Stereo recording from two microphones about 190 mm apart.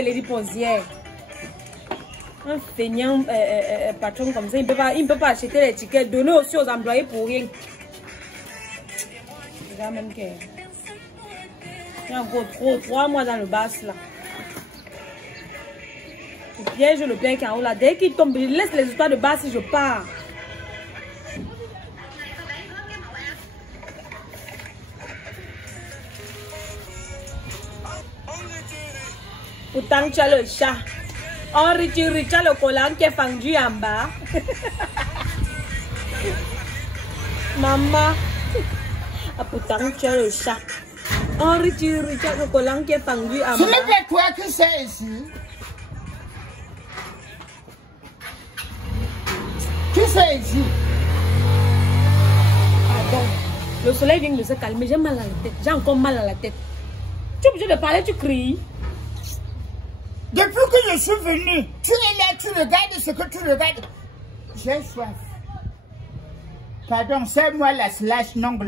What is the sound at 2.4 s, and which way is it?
A woman's voice, centre (ahead or behind).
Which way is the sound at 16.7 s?
Centre (ahead or behind).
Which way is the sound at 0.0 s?
5° right (ahead or behind).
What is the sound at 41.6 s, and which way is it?
A woman's voice, centre (ahead or behind).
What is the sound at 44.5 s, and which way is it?
Speech, 20° right (ahead or behind).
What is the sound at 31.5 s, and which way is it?
A woman's voice, 5° left (ahead or behind).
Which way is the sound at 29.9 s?
5° left (ahead or behind).